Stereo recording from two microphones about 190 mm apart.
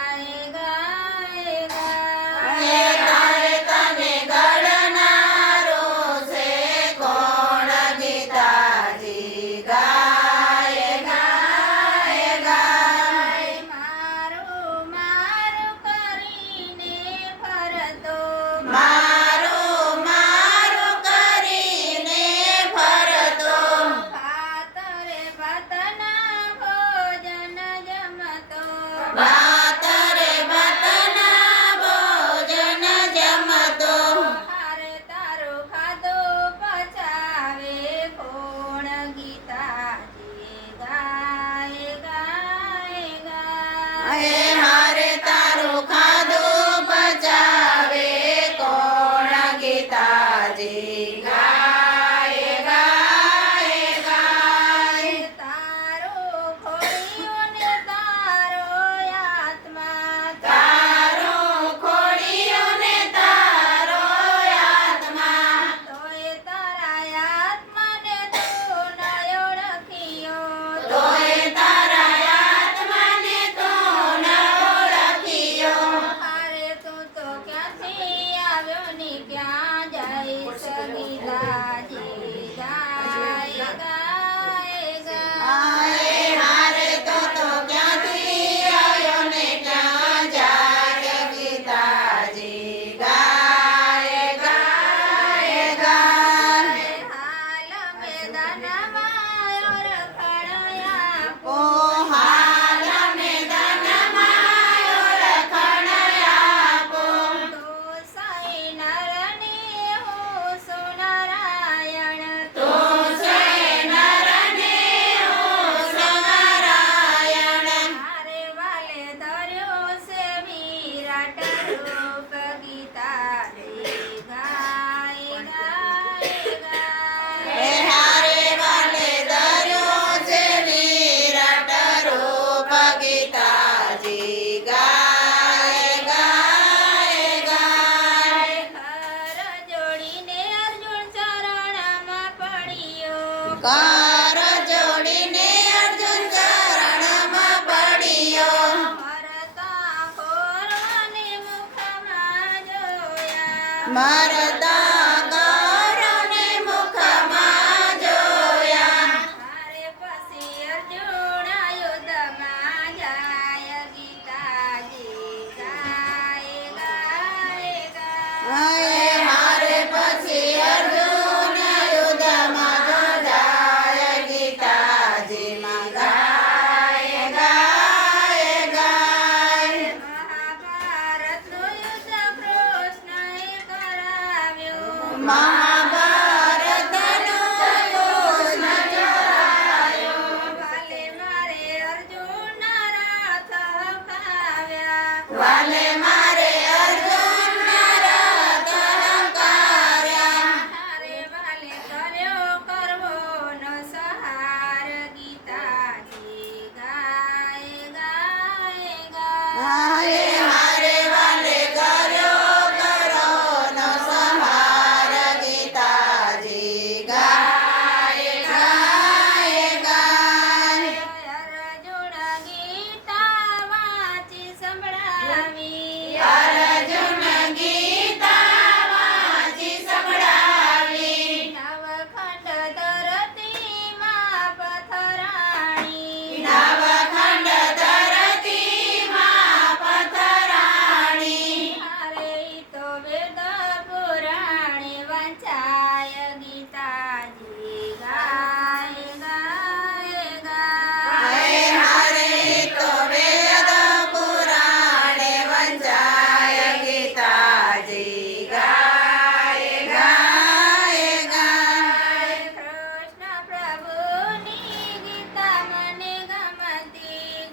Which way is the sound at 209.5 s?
15° left (ahead or behind).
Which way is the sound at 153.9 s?
5° left (ahead or behind).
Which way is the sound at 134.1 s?
30° left (ahead or behind).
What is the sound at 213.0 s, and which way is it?
Music, 15° left (ahead or behind).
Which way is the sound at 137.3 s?
35° left (ahead or behind).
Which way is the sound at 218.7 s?
20° left (ahead or behind).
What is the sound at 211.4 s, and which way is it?
Choir, 15° left (ahead or behind).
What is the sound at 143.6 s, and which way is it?
Child singing, 20° left (ahead or behind).